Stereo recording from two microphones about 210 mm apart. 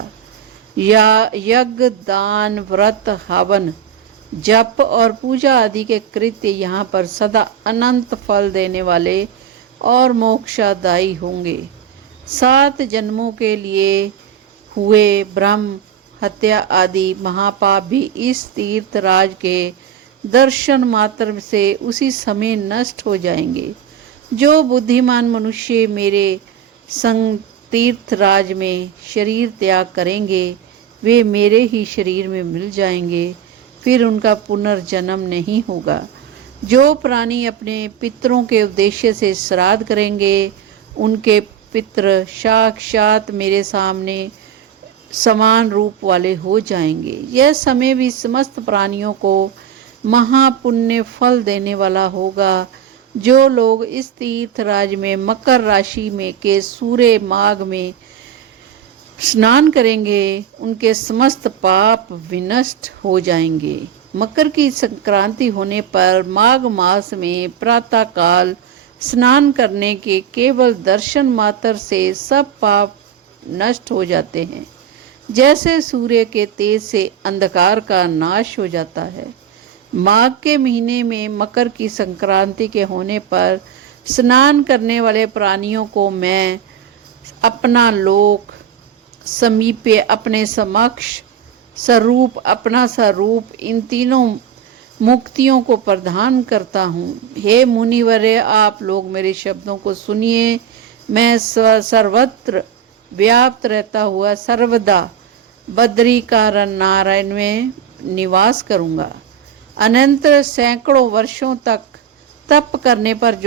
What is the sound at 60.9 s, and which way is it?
Speech, 50° right (ahead or behind).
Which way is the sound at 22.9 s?
50° right (ahead or behind).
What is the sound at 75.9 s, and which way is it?
Speech, 55° right (ahead or behind).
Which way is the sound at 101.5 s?
65° right (ahead or behind).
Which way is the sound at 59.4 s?
60° right (ahead or behind).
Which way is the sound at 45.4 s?
65° right (ahead or behind).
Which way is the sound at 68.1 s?
60° right (ahead or behind).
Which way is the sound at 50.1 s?
70° right (ahead or behind).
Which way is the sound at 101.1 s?
65° right (ahead or behind).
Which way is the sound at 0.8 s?
65° right (ahead or behind).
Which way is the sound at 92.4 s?
60° right (ahead or behind).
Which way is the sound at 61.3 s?
60° right (ahead or behind).